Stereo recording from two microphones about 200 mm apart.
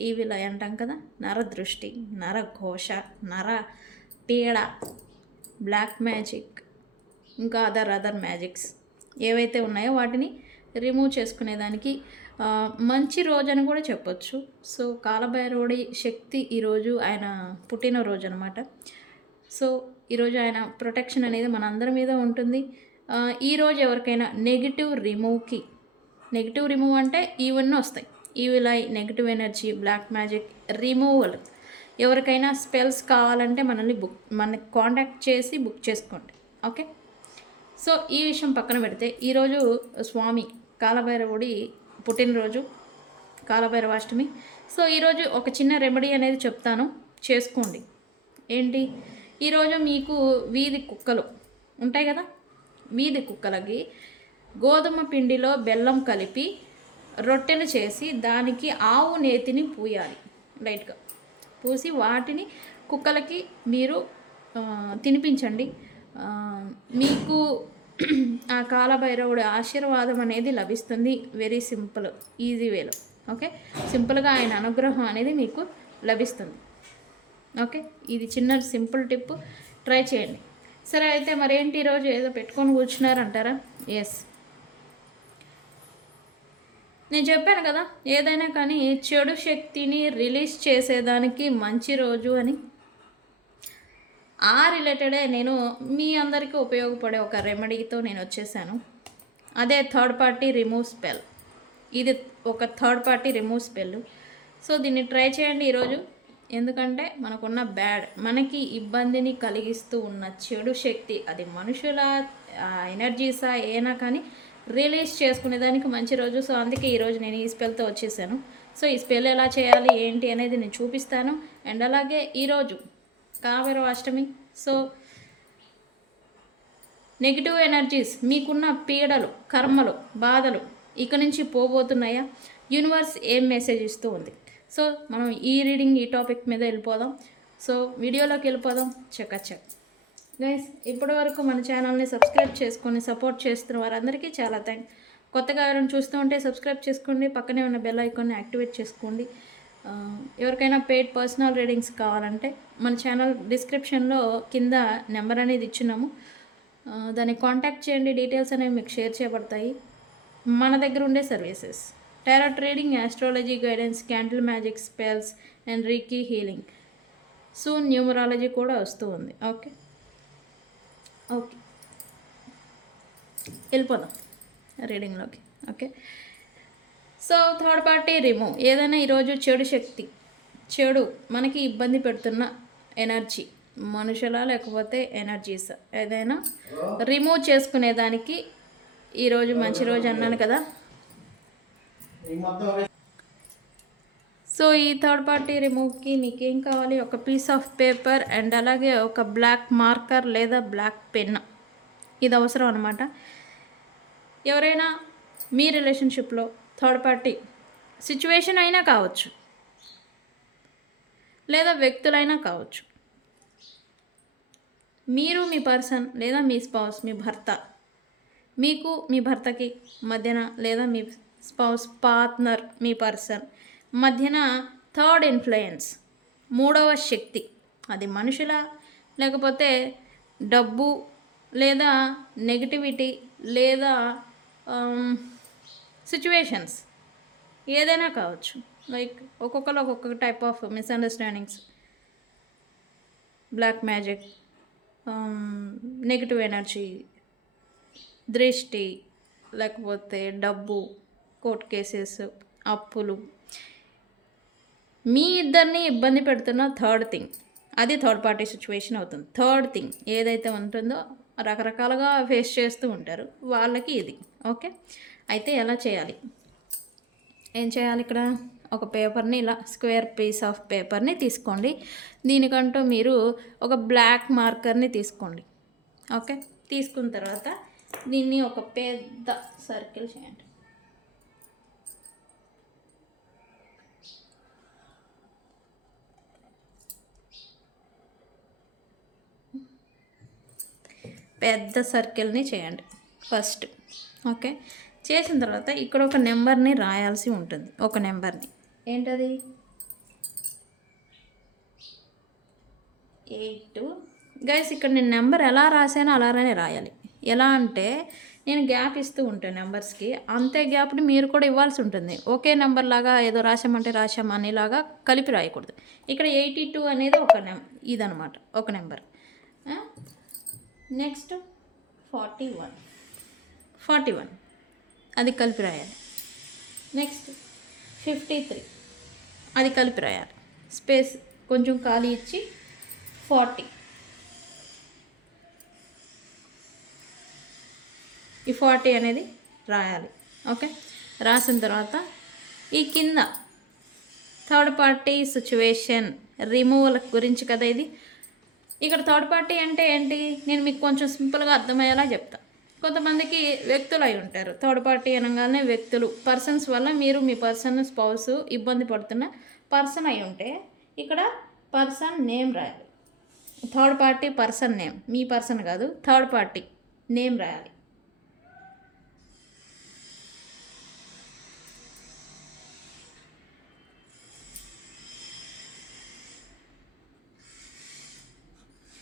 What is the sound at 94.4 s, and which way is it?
A woman's voice, 55° right (ahead or behind).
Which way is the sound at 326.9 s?
50° right (ahead or behind).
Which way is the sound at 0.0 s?
50° right (ahead or behind).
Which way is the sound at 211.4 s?
55° right (ahead or behind).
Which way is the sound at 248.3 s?
45° right (ahead or behind).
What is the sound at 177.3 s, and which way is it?
A woman's voice, 55° right (ahead or behind).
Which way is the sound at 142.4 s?
50° right (ahead or behind).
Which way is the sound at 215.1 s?
55° right (ahead or behind).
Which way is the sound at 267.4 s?
50° right (ahead or behind).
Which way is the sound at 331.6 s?
50° right (ahead or behind).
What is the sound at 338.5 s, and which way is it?
Speech, 55° right (ahead or behind).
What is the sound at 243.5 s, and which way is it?
A woman's voice, 50° right (ahead or behind).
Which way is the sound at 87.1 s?
55° right (ahead or behind).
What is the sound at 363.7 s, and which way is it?
A woman's voice, 45° right (ahead or behind).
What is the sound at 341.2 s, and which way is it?
Speech, 55° right (ahead or behind).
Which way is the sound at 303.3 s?
50° right (ahead or behind).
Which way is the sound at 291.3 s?
55° right (ahead or behind).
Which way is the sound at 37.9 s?
55° right (ahead or behind).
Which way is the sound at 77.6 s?
55° right (ahead or behind).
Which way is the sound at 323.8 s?
55° right (ahead or behind).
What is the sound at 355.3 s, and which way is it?
A woman's voice, 50° right (ahead or behind).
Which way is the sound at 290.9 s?
55° right (ahead or behind).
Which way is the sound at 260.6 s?
50° right (ahead or behind).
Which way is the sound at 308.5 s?
50° right (ahead or behind).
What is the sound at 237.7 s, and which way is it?
A woman's voice, 50° right (ahead or behind).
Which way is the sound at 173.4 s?
55° right (ahead or behind).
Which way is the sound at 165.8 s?
50° right (ahead or behind).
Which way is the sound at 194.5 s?
60° right (ahead or behind).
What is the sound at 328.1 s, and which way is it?
A woman's voice, 40° right (ahead or behind).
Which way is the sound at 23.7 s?
55° right (ahead or behind).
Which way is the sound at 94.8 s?
55° right (ahead or behind).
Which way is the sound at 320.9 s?
45° right (ahead or behind).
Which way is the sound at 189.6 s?
55° right (ahead or behind).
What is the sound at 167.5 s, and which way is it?
Speech, 55° right (ahead or behind).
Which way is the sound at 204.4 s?
60° right (ahead or behind).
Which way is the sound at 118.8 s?
55° right (ahead or behind).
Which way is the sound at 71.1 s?
50° right (ahead or behind).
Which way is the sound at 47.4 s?
55° right (ahead or behind).